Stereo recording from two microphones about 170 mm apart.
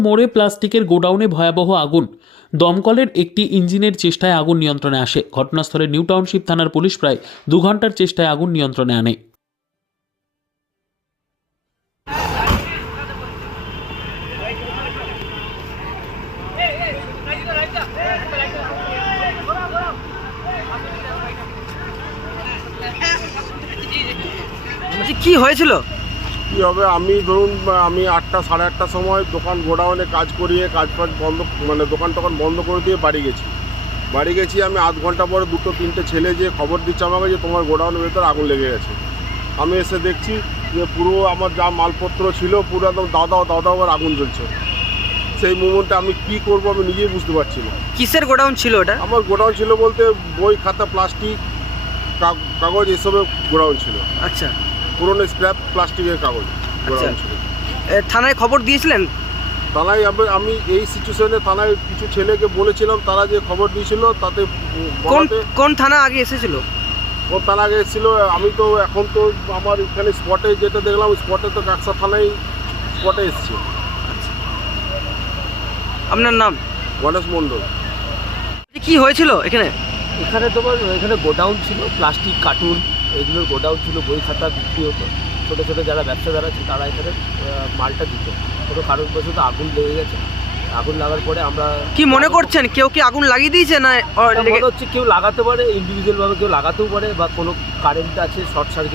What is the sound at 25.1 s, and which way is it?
Speech, centre (ahead or behind).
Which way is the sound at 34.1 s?
25° right (ahead or behind).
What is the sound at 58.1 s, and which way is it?
Speech, centre (ahead or behind).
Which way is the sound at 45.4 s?
25° right (ahead or behind).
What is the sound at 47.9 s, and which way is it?
Speech, centre (ahead or behind).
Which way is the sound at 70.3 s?
30° right (ahead or behind).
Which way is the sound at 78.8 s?
Centre (ahead or behind).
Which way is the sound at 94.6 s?
25° right (ahead or behind).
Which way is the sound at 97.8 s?
30° right (ahead or behind).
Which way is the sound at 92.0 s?
Centre (ahead or behind).